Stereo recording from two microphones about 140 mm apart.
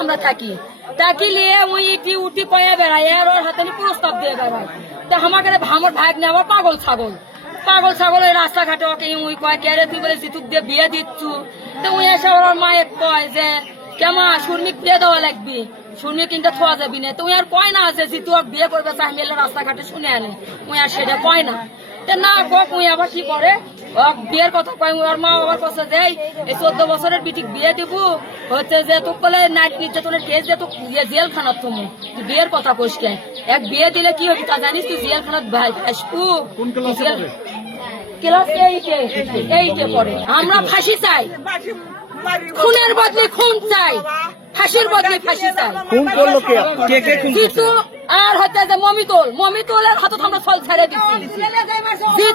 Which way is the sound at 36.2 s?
45° right (ahead or behind).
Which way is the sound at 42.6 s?
30° right (ahead or behind).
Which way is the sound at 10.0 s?
45° right (ahead or behind).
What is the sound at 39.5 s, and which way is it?
Speech, 30° right (ahead or behind).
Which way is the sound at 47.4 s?
35° right (ahead or behind).